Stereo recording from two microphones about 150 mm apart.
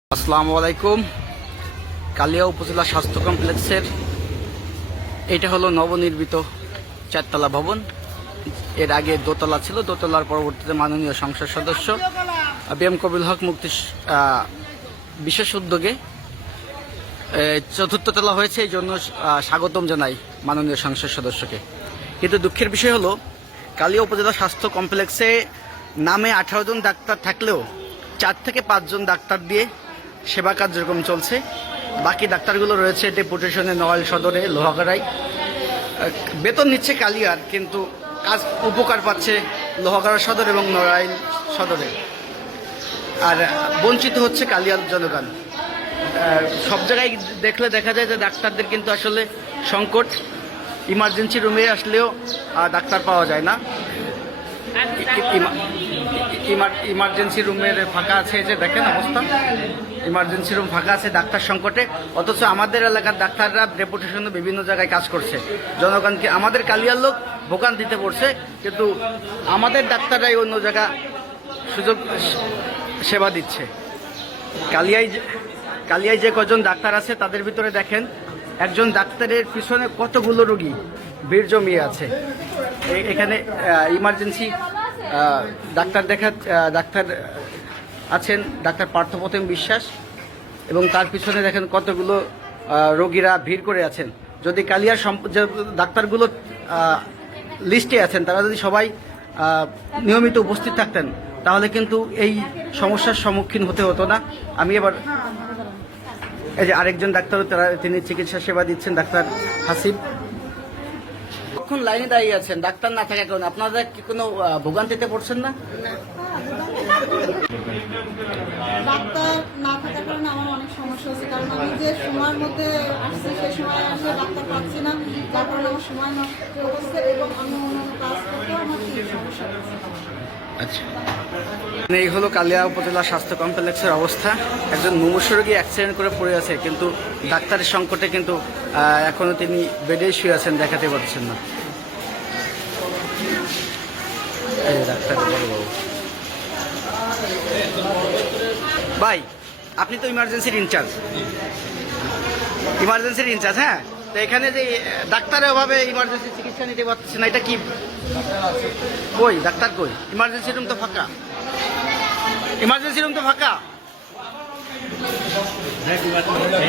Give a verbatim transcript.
আসসালামু আলাইকুম। কালিয়া উপজেলা স্বাস্থ্য কমপ্লেক্সের এটা হলো নবনির্মিত চারতলা ভবন। এর আগে দোতলা ছিল, দোতলার পরবর্তীতে মাননীয় সংসদ সদস্য বি এম কবির হক মুক্তি বিশেষ উদ্যোগে চতুর্থ তলা হয়েছে, এই জন্য স্বাগতম জানাই মাননীয় সংসদ সদস্যকে। কিন্তু দুঃখের বিষয় হলো কালিয়া উপজেলা স্বাস্থ্য কমপ্লেক্সে নামে আঠারো জন ডাক্তার থাকলেও চার থেকে পাঁচজন ডাক্তার দিয়ে সেবা কার্যক্রম চলছে। বাকি ডাক্তারগুলো রয়েছে ডেপুটেশনে, নড়াইল সদরে, লোহাগাড়ায়। বেতন নিচ্ছে কালিয়ার, কিন্তু কাজ উপকার পাচ্ছে লোহাগাড়া সদর এবং নড়াইল সদরে, আর বঞ্চিত হচ্ছে কালিয়ার জনগণ। সব জায়গায় দেখলে দেখা যায় যে ডাক্তারদের কিন্তু আসলে সংকট। ইমার্জেন্সি রুমে আসলেও ডাক্তার পাওয়া যায় না। ইমার্জেন্সি রুমের ফাঁকা আছে, যে দেখেন অবস্থা, ইমার্জেন্সি রুম ফাঁকা আছে ডাক্তার সংকটে। অথচ আমাদের এলাকার ডাক্তাররা ডেপুটেশনে বিভিন্ন জায়গায় কাজ করছে, জনগণকে, আমাদের কালিয়ার লোক ভোগান দিতে পড়ছে, কিন্তু আমাদের ডাক্তাররাই অন্য জায়গা সুযোগ সেবা দিচ্ছে। কালিয়ায় কালিয়ায় যে কজন ডাক্তার আছে তাদের ভিতরে দেখেন একজন ডাক্তারের পিছনে কতগুলো রোগী ভিড় জমিয়ে আছে। এখানে ইমার্জেন্সি ডাক্তার দেখা ডাক্তার আছেন ডাক্তার পার্থপ্রতিম বিশ্বাস, এবং তার পিছনে দেখেন কতগুলো রোগীরা ভিড় করে আছেন। যদি কালিয়ার ডাক্তারগুলো লিস্টে আছেন তারা যদি সবাই নিয়মিত উপস্থিত থাকতেন তাহলে কিন্তু এই সমস্যার সম্মুখীন হতে হতো না। আমি এবার এই যে আরেকজন ডাক্তারও তারা তিনি চিকিৎসা সেবা দিচ্ছেন, ডাক্তার হাসিব। কখন লাইনে দাঁড়িয়ে আছেন ডাক্তার না থাকার কারণে? আপনারা কি কোনো ভোগান্তিতে পড়ছেন না? ডাক্তার না থাকার কারণে আমার অনেক সমস্যা হচ্ছে, কারণ আমি যে সময়ের মধ্যে আসছি সেই সময় আসলে ডাক্তার পাচ্ছি না, যার কারণে আমার সময় নষ্ট হচ্ছে এবং আমি অন্যান্য কাজ করতেও আমার খুব সমস্যা হচ্ছে। আচ্ছা, এই হলো কালিয়া উপজেলা স্বাস্থ্য কমপ্লেক্সের অবস্থা। একজন মুমূর্ষ রোগী অ্যাক্সিডেন্ট করে পড়ে আছে, কিন্তু ডাক্তারের সংকটে কিন্তু এখনো তিনি বেডেই শুয়ে আছেন, দেখাতে পারছেন না। এই ডাক্তার বড়বাবু ভাই, আপনি তো ইমার্জেন্সির ইনচার্জ, ইমার্জেন্সির ইনচার্জ হ্যাঁ, তো এখানে যে ডাক্তারের অভাবে ইমার্জেন্সি চিকিৎসা নিতে পারছে না, এটা কি? কই ডাক্তার কই? ইমার্জেন্সি রুম তো ফাঁকা, ইমার্জেন্সি রুম তো ফাঁকা।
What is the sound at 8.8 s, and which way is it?
A man's voice, 10° right (ahead or behind).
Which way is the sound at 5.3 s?
10° right (ahead or behind).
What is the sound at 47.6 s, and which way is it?
A man's voice, 10° left (ahead or behind).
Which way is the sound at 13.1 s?
10° right (ahead or behind).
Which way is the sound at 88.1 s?
Centre (ahead or behind).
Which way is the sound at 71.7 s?
10° left (ahead or behind).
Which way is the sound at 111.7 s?
10° right (ahead or behind).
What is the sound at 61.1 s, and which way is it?
A man's voice, 15° left (ahead or behind).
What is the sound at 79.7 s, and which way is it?
A man's voice, 15° right (ahead or behind).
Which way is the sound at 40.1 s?
Centre (ahead or behind).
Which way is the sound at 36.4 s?
Centre (ahead or behind).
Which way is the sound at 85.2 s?
Centre (ahead or behind).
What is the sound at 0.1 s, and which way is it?
Speech, 15° right (ahead or behind).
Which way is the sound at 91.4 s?
Centre (ahead or behind).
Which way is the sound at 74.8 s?
5° left (ahead or behind).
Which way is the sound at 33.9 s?
15° right (ahead or behind).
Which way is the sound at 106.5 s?
10° left (ahead or behind).